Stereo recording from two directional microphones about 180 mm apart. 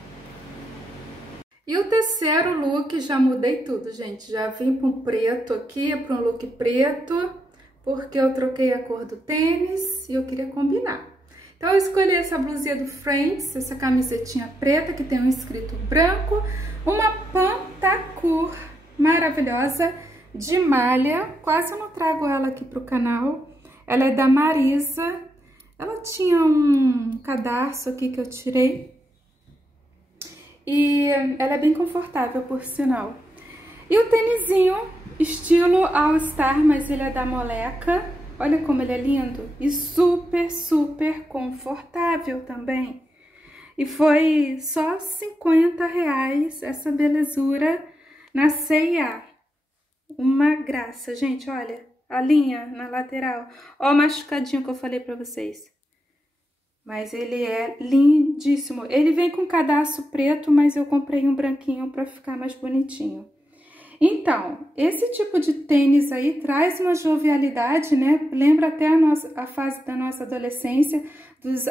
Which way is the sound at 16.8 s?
15° right (ahead or behind).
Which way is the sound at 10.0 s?
20° right (ahead or behind).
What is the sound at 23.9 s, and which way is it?
A woman's voice, 15° right (ahead or behind).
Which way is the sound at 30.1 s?
10° right (ahead or behind).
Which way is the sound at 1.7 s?
25° right (ahead or behind).